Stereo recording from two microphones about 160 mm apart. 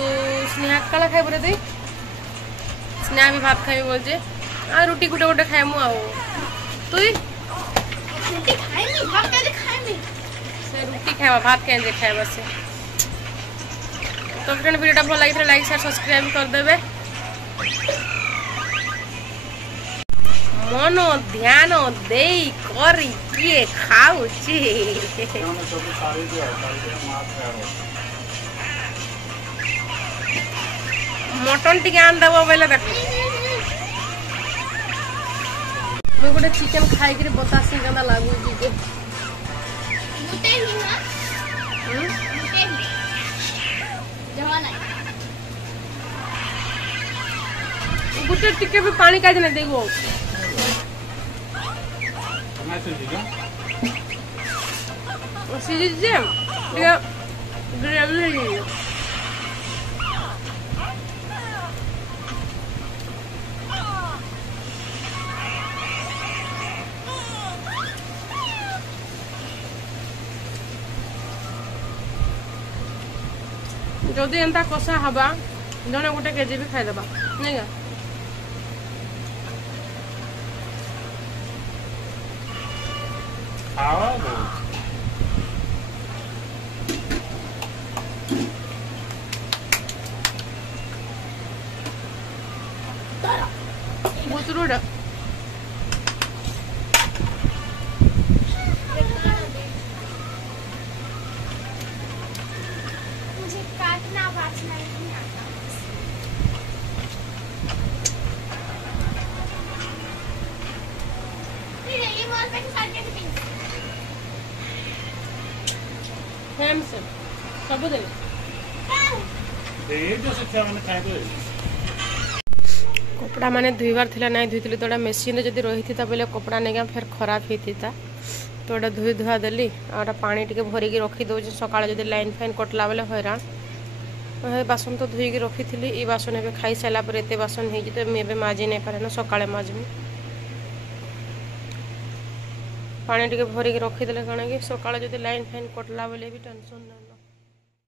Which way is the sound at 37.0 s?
15° right (ahead or behind).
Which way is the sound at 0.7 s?
15° right (ahead or behind).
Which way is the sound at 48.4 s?
5° left (ahead or behind).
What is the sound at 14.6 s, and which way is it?
Speech, centre (ahead or behind).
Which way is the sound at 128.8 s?
20° left (ahead or behind).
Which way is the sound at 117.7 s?
40° left (ahead or behind).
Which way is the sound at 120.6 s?
80° right.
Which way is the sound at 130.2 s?
Centre (ahead or behind).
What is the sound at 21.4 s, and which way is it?
Speech, centre (ahead or behind).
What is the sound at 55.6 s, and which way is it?
Speech, 5° left (ahead or behind).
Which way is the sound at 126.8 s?
Centre (ahead or behind).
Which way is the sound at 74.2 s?
5° left (ahead or behind).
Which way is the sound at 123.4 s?
5° left (ahead or behind).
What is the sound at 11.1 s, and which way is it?
Speech, 10° left (ahead or behind).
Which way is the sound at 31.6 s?
Centre (ahead or behind).